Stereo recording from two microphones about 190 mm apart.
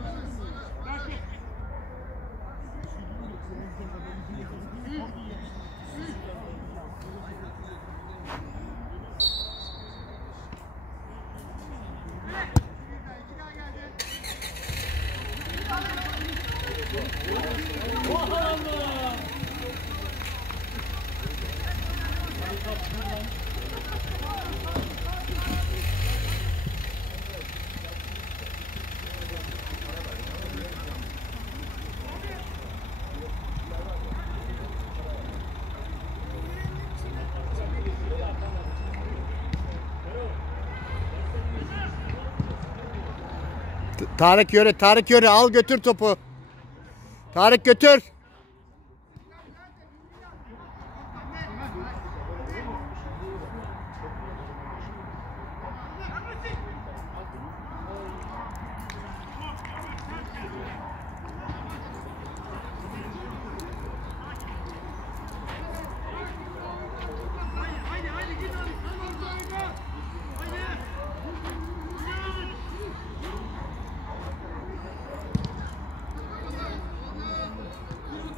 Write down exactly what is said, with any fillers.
Tarık yürü, Tarık yürü, al götür topu. Tarık götür.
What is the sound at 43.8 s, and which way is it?
Speech, 10° left (ahead or behind).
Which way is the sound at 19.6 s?
55° left (ahead or behind).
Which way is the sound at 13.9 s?
55° left (ahead or behind).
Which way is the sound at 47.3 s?
10° left (ahead or behind).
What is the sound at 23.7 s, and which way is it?
Vehicle, 45° left (ahead or behind).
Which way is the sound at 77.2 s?
60° left (ahead or behind).